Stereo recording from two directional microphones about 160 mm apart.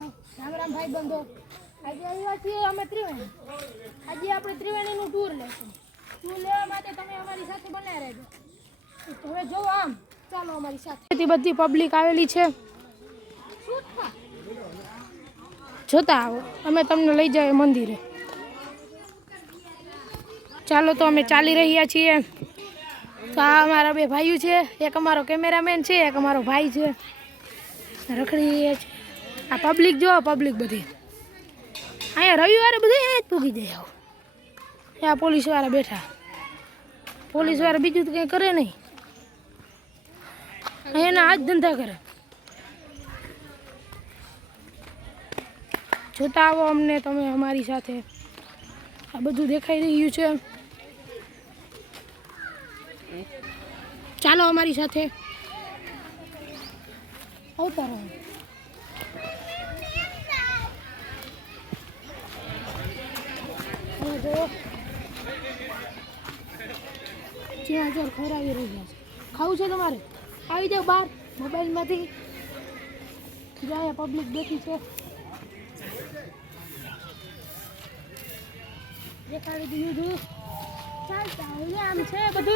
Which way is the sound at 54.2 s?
50° left (ahead or behind).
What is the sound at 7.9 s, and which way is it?
Speech, 20° left (ahead or behind).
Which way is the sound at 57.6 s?
60° left (ahead or behind).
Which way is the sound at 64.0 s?
10° right (ahead or behind).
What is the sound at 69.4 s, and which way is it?
Speech, 35° left (ahead or behind).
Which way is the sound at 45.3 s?
55° right (ahead or behind).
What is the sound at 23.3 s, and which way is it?
A woman's voice, centre (ahead or behind).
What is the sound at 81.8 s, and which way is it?
Speech, 90° left.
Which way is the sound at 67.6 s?
55° left (ahead or behind).